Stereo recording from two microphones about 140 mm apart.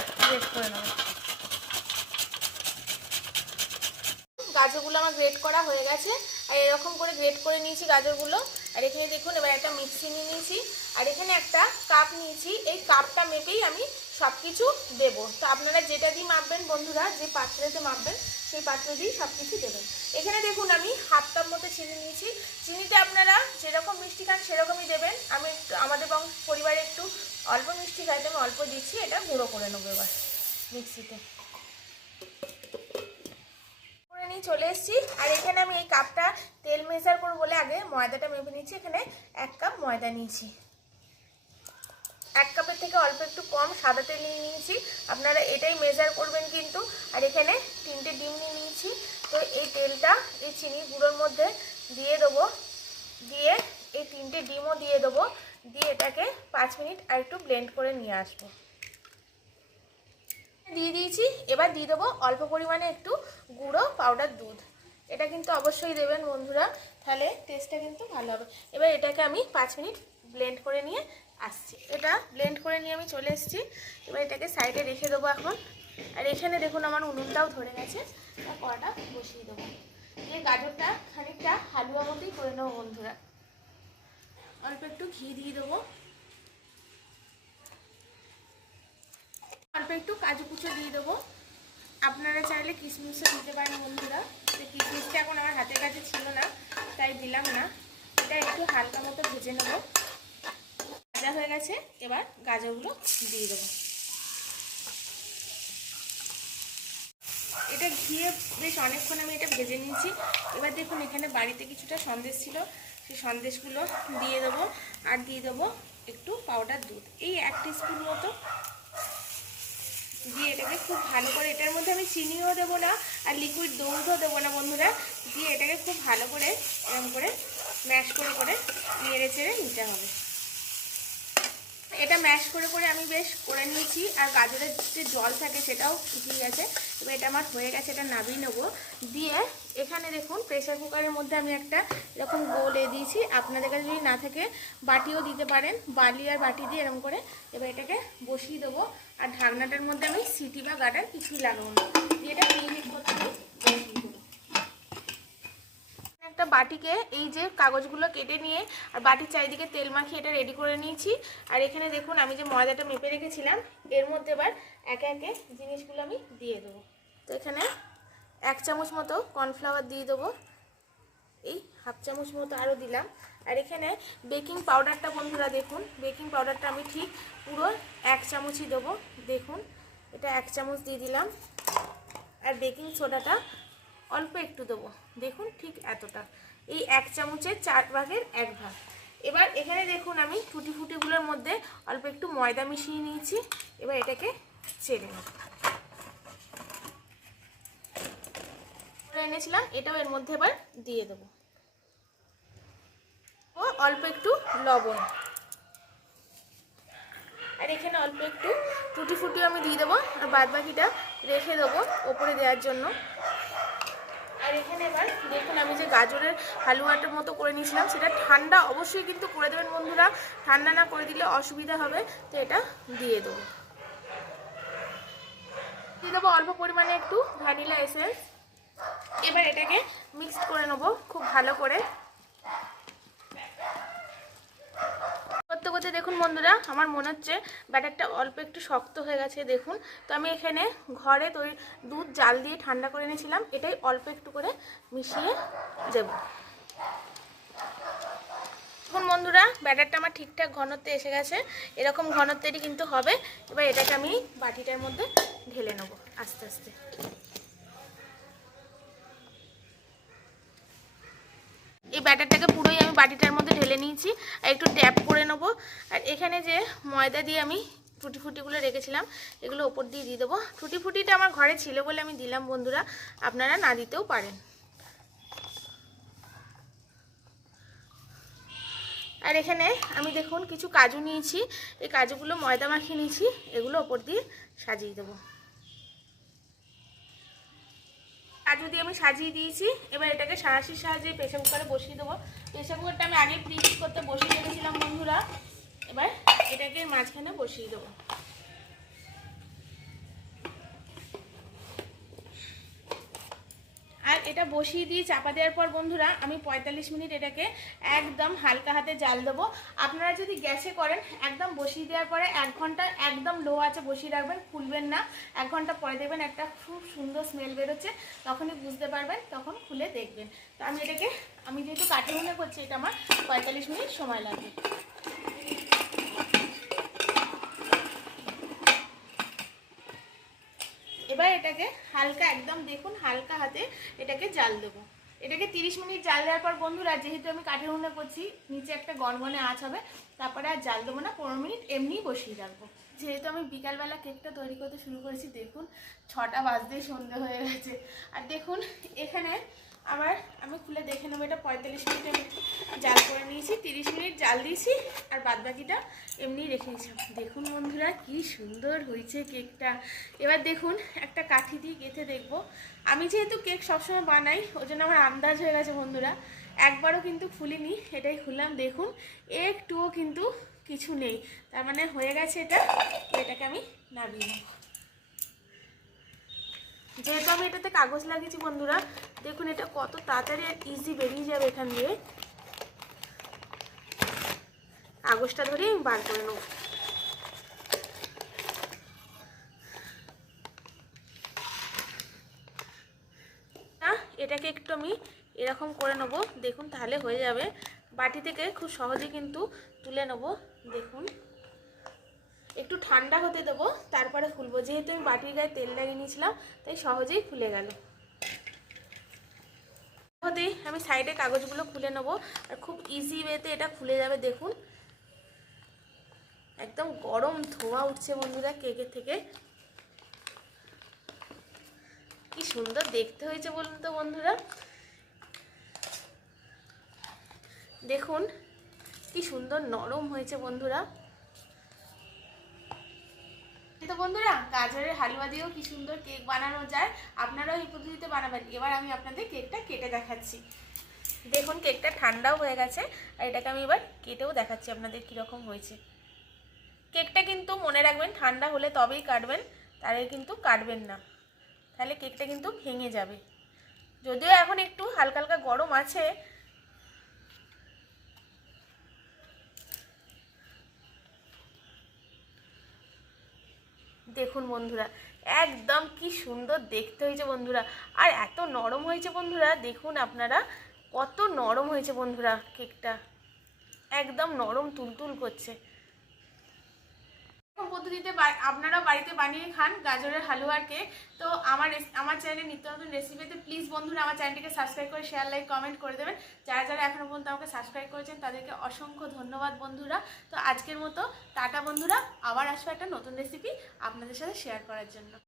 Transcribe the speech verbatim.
Great করে নেব। গাজরগুলো আমার গ্রেট করা হয়ে গেছে, আর এরকম করে গ্রেট করে নিয়েছি গাজরগুলো। আর এখানে দেখুন এবার একটা মিক্সি নিয়ে নিয়েছি, আর এখানে একটা কাপ নিয়েছি। এই কাপটা মেপেই আমি সব কিছু দেবো। তো আপনারা যেটা দিয়ে মাপবেন বন্ধুরা, যে পাত্রেতে মাপবেন সেই পাত্র দিয়ে সব কিছু দেবেন। এখানে দেখুন আমি হাফ কাপ মতো চিনি নিয়েছি। চিনিতে আপনারা যেরকম মিষ্টি খান সেরকমই দেবেন। আমি একটু আমাদের পরিবারে একটু অল্প মিষ্টি খাইতে আমি অল্প দিচ্ছি। এটা গুঁড়ো করে নেবো এবার মিক্সিতে করে নিয়ে চলে এসেছি। আর এখানে আমি এই কাপটা তেল মেজার করবো বলে আগে ময়দাটা মেপে নিচ্ছি। এখানে এক কাপ ময়দা নিয়েছি, এক কাপের থেকে অল্প একটু কম সাদা তেল নিয়ে নিয়েছি। আপনারা এটাই মেজার করবেন কিন্তু। আর এখানে তিনটে ডিম নিয়ে নিয়েছি। তো এই তেলটা এই চিনি গুঁড়োর মধ্যে দিয়ে দেবো, দিয়ে এই তিনটে ডিমও দিয়ে দেবো, দিয়ে এটাকে পাঁচ মিনিট আর একটু ব্লেন্ড করে নিয়ে আসবো। দিয়ে দিয়েছি। এবার দিয়ে দেবো অল্প পরিমাণে একটু গুঁড়ো পাউডার দুধ। এটা কিন্তু অবশ্যই দেবেন বন্ধুরা, তাহলে টেস্টটা কিন্তু ভালো হবে। এবার এটাকে আমি পাঁচ মিনিট ব্লেন্ড করে নিয়ে আসছি। এটা ব্লেন্ড করে নিয়ে আমি চলে এসেছি। এবার এটাকে সাইডে রেখে দেবো এখন। আর এখানে দেখুন আমার উনুনটাও ধরে গেছে, তা কড়াটা বসিয়ে দেবো। এই গাজরটা খানিকটা হালুয়া মতোই করে নেবো বন্ধুরা। অল্প একটু ঘি দিয়ে দেবো, অল্প একটু কাজু কুচো দিয়ে দেবো। আপনারা চাইলে কিশমিশও দিতে পারেন বন্ধুরা। তো কিশমিশটা এখন আমার হাতের কাছে ছিল না, তাই দিলাম না। এটা একটু হালকা মতো ভেজে নেবো। ভাজা হয়ে গেছে, এবার গাজরগুলো দিয়ে দেবো। এটা ঘিয়ে বেশ অনেকক্ষণ আমি এটা ভেজে নিয়েছি। এবার দেখুন এখানে বাড়িতে কিছুটা সন্দেশ ছিল, সেই সন্দেশগুলো দিয়ে দেবো। আর দিয়ে দেবো একটু পাউডার দুধ, এই এক টিস্পুন মতো দিয়ে এটাকে খুব ভালো করে, এটার মধ্যে আমি চিনিও দেবো না আর লিকুইড দুধও দেবো না বন্ধুরা, দিয়ে এটাকে খুব ভালো করে এরকম করে ম্যাশ করে করে নেড়ে চেড়ে নিতে হবে। এটা ম্যাশ করে করে আমি বেশ করে নিয়েছি। আর গাজরের যে জল থাকে সেটাও শুকিয়ে গেছে। এবার এটা আমার হয়ে গেছে, এটা নামিয়ে নেবো। দিয়ে এখানে দেখুন প্রেসার কুকারের মধ্যে আমি একটা এরকম গোল এ দিয়েছি। আপনাদের কাছে যদি না থাকে বাটিও দিতে পারেন, বালি আর বাটি দিয়ে এরকম করে এবার এটাকে বসিয়ে দেবো। আর ঢাকনাটার মধ্যে আমি সিটি বা গার্ডার কিছুই লাগাবো না, দিয়ে এটা প্রিহিট করতে বসিয়ে দেবো। একটা বাটিকে এই যে কাগজগুলো কেটে নিয়ে আর বাটির চারিদিকে তেল মাখিয়ে এটা রেডি করে নিয়েছি। আর এখানে দেখুন আমি যে ময়দাটা মেপে রেখেছিলাম এর মধ্যে এবার একে একে জিনিসগুলো আমি দিয়ে দেবো। তো এখানে এক চামচ মতো কর্নফ্লাওয়ার দিয়ে দেবো, এই হাফ চামচ মতো আরও দিলাম। আর এখানে বেকিং পাউডারটা বন্ধুরা দেখুন, বেকিং পাউডারটা আমি ঠিক পুরো এক চামচই দেবো। দেখুন এটা এক চামচ দিয়ে দিলাম। আর বেকিং সোডাটা অল্প একটু দেবো, দেখুন ঠিক এতটা, এই এক চামচের চার ভাগের এক ভাগ। এবার এখানে দেখুন আমি টুটি ফুটিগুলোর মধ্যে অল্প একটু ময়দা মিশিয়ে নিয়েছি। এবার এটাকে চেড়ে নেব। এনেছিলাম এটাও এর মধ্যে এবার দিয়ে দেবো। ও অল্প একটু লবণ, আর এখানে অল্প একটু টুটি ফুটিও আমি দিয়ে দেবো। আর বাদ বাকিটা রেখে দেবো ওপরে দেওয়ার জন্য। আর এখানে এবার দেখুন আমি যে গাজরের হালুয়াটার মতো করে নিয়েছিলাম সেটা ঠান্ডা অবশ্যই কিন্তু করে দেবেন বন্ধুরা, ঠান্ডা না করে দিলে অসুবিধা হবে। তো এটা দিয়ে দেবো। দিয়ে দেবো অল্প পরিমাণে একটু ভ্যানিলা এসেন্স। এবার এটাকে মিক্স করে নেবো খুব ভালো করে। করতে করতে দেখুন বন্ধুরা আমার মনে হচ্ছে ব্যাটারটা অল্প একটু শক্ত হয়ে গেছে দেখুন। তো আমি এখানে ঘরে তৈরি দুধ জাল দিয়ে ঠান্ডা করে নিয়েছিলাম, এটাই অল্প একটু করে মিশিয়ে দেব। দেখুন বন্ধুরা ব্যাটারটা আমার ঠিকঠাক ঘনত্বে এসে গেছে, এরকম ঘনত্বেরই কিন্তু হবে। এবার এটাকে আমি বাটিটার মধ্যে ঢেলে নেব আস্তে আস্তে। এই ব্যাটারটাকে পুরোই আমি বাটিটার মধ্যে ঢেলে নিয়েছি, আর একটু ট্যাপ করে নেবো। আর এখানে যে ময়দা দিয়ে আমি টুটি ফুটিগুলো রেখেছিলাম এগুলো ওপর দিয়ে দিয়ে দেবো। টুটি ফুটিটা আমার ঘরে ছিল বলে আমি দিলাম বন্ধুরা, আপনারা না দিতেও পারেন। আর এখানে আমি দেখুন কিছু কাজু নিয়েছি, এই কাজুগুলো ময়দা মাখিয়ে নিয়েছি, এগুলো ওপর দিয়ে সাজিয়ে দেবো। কাজু দিয়ে আমি সাজিয়ে দিয়েছি, এবার এটাকে সাঁড়াশির সাহায্যে প্রেসার কুকারে বসিয়ে দেবো। প্রেসার কুকারটা আমি আগে প্রিহিট করতে বসিয়ে রেখেছিলাম বন্ধুরা, এবার এটাকে মাঝখানে বসিয়ে দেবো। আর এটা বসিয়ে দিয়ে চাপা দেওয়ার পর বন্ধুরা আমি পঁয়তাল্লিশ মিনিট এটাকে একদম হালকা হাতে জাল দেবো। আপনারা যদি গ্যাসে করেন একদম বসিয়ে দেওয়ার পরে এক ঘন্টা একদম লো আঁচে বসিয়ে রাখবেন, খুলবেন না। এক ঘন্টা পরে দেখবেন একটা খুব সুন্দর স্মেল বেরোচ্ছে, তখনই বুঝতে পারবেন, তখন খুলে দেখবেন। তো আমি এটাকে আমি যেহেতু কাঠি মনে করছি, এটা আমার পঁয়তাল্লিশ মিনিট সময় লাগবে। এবার এটাকে হালকা একদম দেখুন হালকা হাতে এটাকে জাল দেবো। এটাকে তিরিশ মিনিট জাল দেওয়ার পর বন্ধুরা, যেহেতু আমি কাঠের উনুনে করছি নিচে একটা গনগনে আঁচ হবে, তারপরে আর জাল দেবো না, পনেরো মিনিট এমনিই বসিয়ে রাখবো। যেহেতু আমি বিকালবেলা কেকটা তৈরি করতে শুরু করেছি, দেখুন ছটা বাজতেই সন্ধে হয়ে গেছে। আর দেখুন এখানে আবার আমি খুলে দেখে নেবো, এটা পঁয়তাল্লিশ মিনিট আমি জাল করে নিয়েছি, তিরিশ মিনিট জাল দিয়েছি, আর বাদ বাকিটা এমনি রেখে দিয়েছিলাম। দেখুন বন্ধুরা কি সুন্দর হয়েছে কেকটা। এবার দেখুন একটা কাঠি দিয়ে গেঁথে দেখবো। আমি যেহেতু কেক সবসময় বানাই, ওই জন্য আমার আন্দাজ হয়ে গেছে বন্ধুরা, একবারও কিন্তু খুলিনি। এটাই খুললাম, দেখুন একটুও কিন্তু কিছু নেই, তার মানে হয়ে গেছে এটা। এটাকে আমি নামিয়ে নেব। যেহেতু আমি এটাতে কাগজ লাগিয়েছি বন্ধুরা, দেখুন এটা কত তাড়াতাড়ি আর ইজি বেরিয়ে যাবে এখান দিয়ে। কাগজটা ধরে আমি বার করে নেব। না এটাকে একটু আমি এরকম করে নেব, দেখুন তাহলে হয়ে যাবে। বাটি থেকে খুব সহজে কিন্তু তুলে নেব। দেখুন একটু ঠান্ডা হতে দেবো, তারপরে খুলবো। যেহেতু আমি বাটির গায়ে তেল লাগিয়ে নিয়েছিলাম, তাই সহজেই খুলে গেল। হতেই আমি সাইডে কাগজগুলো খুলে নেবো, আর খুব ইজি ওয়েতে এটা খুলে যাবে। দেখুন একদম গরম ধোঁয়া উঠছে বন্ধুরা কেকের থেকে। কি সুন্দর দেখতে হয়েছে বলুন তো বন্ধুরা। দেখুন কি সুন্দর নরম হয়েছে বন্ধুরা। তো বন্ধুরা গাজরের হালুয়া দিয়েও কি সুন্দর কেক বানানো যায়, আপনারাও এই পদ্ধতিতে বানাবেন। এবার আমি আপনাদের কেকটা কেটে দেখাচ্ছি। দেখুন কেকটা ঠান্ডাও হয়ে গেছে, আর এটাকে আমি এবার কেটেও দেখাচ্ছি আপনাদের কীরকম হয়েছে। কেকটা কিন্তু মনে রাখবেন ঠান্ডা হলে তবেই কাটবেন, তাহলে কিন্তু কাটবেন না, তাহলে কেকটা কিন্তু ভেঙে যাবে। যদিও এখন একটু হালকা হালকা গরম আছে। দেখুন বন্ধুরা একদম কি সুন্দর দেখতে হয়েছে বন্ধুরা, আর এত নরম হয়েছে বন্ধুরা। দেখুন আপনারা কত নরম হয়েছে বন্ধুরা কেকটা, একদম নরম তুলতুল করছে। পদ্ধতিতে আপনারা বাড়িতে বানিয়ে খান গাজরের হালুয়ার কেক। তো আমার আমার চ্যানেলে নিত্য নতুন রেসিপিতে প্লিজ বন্ধুরা আমার চ্যানেলটিকে সাবস্ক্রাইব করে শেয়ার লাইক কমেন্ট করে দেবেন। যারা যারা এখনও পর্যন্ত আমাকে সাবস্ক্রাইব করেছেন তাদেরকে অসংখ্য ধন্যবাদ বন্ধুরা। তো আজকের মতো টাটা বন্ধুরা, আবার আসবো একটা নতুন রেসিপি আপনাদের সাথে শেয়ার করার জন্য।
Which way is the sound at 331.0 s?
40° right (ahead or behind).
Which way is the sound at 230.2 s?
20° left (ahead or behind).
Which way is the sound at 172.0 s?
50° left (ahead or behind).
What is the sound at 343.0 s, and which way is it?
A woman's voice, 15° left (ahead or behind).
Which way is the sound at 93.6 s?
80° left.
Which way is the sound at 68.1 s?
40° left (ahead or behind).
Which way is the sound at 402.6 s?
30° right (ahead or behind).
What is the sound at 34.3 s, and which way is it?
Speech, 25° left (ahead or behind).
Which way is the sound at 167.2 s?
25° left (ahead or behind).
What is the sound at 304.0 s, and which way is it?
A woman's voice, 90° right.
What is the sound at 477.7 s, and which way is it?
A woman's voice, 5° left (ahead or behind).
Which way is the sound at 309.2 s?
25° right (ahead or behind).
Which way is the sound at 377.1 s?
20° left (ahead or behind).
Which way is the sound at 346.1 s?
5° left (ahead or behind).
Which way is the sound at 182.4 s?
50° left (ahead or behind).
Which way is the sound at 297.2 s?
40° right (ahead or behind).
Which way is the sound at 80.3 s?
40° left (ahead or behind).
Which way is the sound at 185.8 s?
25° left (ahead or behind).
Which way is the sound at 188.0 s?
35° left (ahead or behind).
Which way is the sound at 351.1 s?
65° left (ahead or behind).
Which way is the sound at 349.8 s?
45° left (ahead or behind).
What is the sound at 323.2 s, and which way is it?
Dishes, 35° right (ahead or behind).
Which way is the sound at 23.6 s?
25° left (ahead or behind).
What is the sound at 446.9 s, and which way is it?
A woman's voice, 30° left (ahead or behind).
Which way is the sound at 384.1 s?
5° left (ahead or behind).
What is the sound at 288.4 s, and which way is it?
A woman's voice, 15° right (ahead or behind).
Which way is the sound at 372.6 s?
15° left (ahead or behind).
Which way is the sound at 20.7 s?
30° left (ahead or behind).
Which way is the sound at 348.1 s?
5° right (ahead or behind).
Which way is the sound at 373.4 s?
45° left (ahead or behind).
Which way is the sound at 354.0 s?
70° left (ahead or behind).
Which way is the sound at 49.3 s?
25° left (ahead or behind).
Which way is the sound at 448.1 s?
30° left (ahead or behind).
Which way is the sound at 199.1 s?
25° left (ahead or behind).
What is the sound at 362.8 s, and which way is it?
A woman's voice, 70° left (ahead or behind).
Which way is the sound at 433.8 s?
10° left (ahead or behind).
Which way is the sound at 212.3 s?
25° left (ahead or behind).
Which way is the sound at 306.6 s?
90° right.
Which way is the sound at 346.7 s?
25° right (ahead or behind).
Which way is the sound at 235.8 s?
10° left (ahead or behind).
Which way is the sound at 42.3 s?
25° left (ahead or behind).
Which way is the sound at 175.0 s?
20° left (ahead or behind).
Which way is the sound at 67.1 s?
50° left (ahead or behind).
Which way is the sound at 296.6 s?
55° right (ahead or behind).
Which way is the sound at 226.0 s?
20° left (ahead or behind).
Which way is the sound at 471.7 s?
10° left (ahead or behind).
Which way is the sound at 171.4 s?
30° left (ahead or behind).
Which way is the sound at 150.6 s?
90° left.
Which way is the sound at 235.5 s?
10° left (ahead or behind).